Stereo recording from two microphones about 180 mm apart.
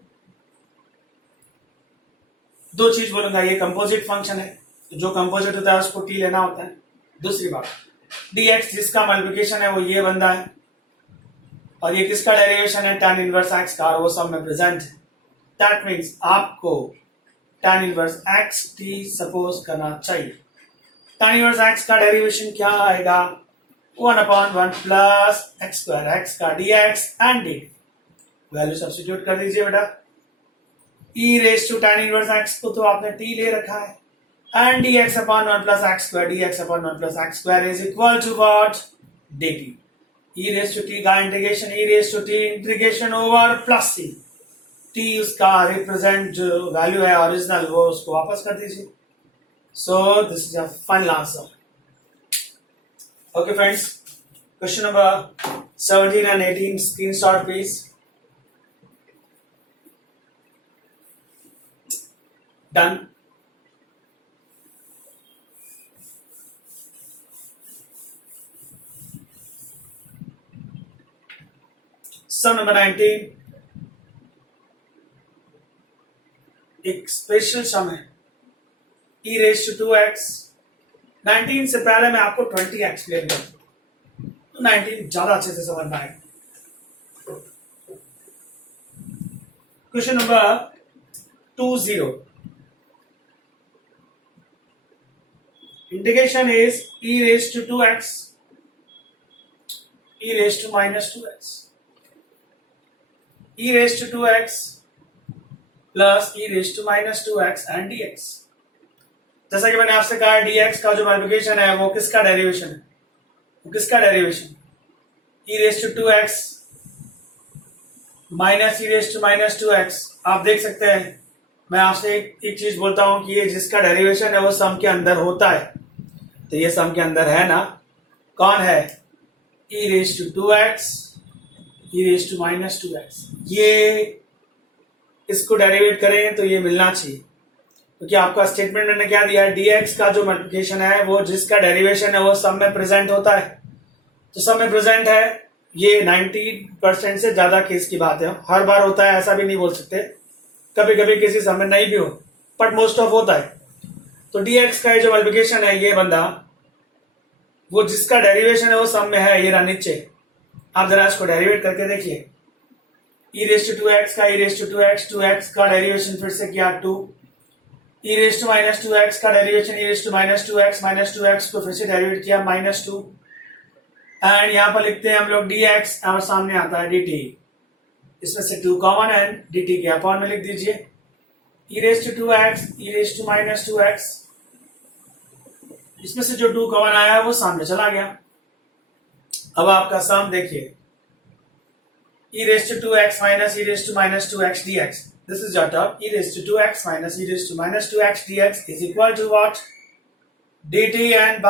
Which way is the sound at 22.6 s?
20° left (ahead or behind).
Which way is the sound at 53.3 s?
25° left (ahead or behind).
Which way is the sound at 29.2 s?
15° left (ahead or behind).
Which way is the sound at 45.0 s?
25° left (ahead or behind).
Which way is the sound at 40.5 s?
25° left (ahead or behind).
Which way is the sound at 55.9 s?
30° left (ahead or behind).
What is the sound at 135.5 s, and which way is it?
Speech, 30° left (ahead or behind).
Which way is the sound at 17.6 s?
15° left (ahead or behind).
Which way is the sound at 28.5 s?
25° left (ahead or behind).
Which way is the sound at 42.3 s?
25° left (ahead or behind).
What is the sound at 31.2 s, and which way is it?
Speech, 20° left (ahead or behind).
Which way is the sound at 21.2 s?
25° left (ahead or behind).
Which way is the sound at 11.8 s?
25° left (ahead or behind).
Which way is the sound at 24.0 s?
25° left (ahead or behind).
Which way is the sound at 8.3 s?
25° left (ahead or behind).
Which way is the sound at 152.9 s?
25° left (ahead or behind).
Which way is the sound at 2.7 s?
25° left (ahead or behind).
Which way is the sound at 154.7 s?
25° left (ahead or behind).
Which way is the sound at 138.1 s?
30° left (ahead or behind).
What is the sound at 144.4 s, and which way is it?
Speech, 30° left (ahead or behind).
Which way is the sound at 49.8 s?
25° left (ahead or behind).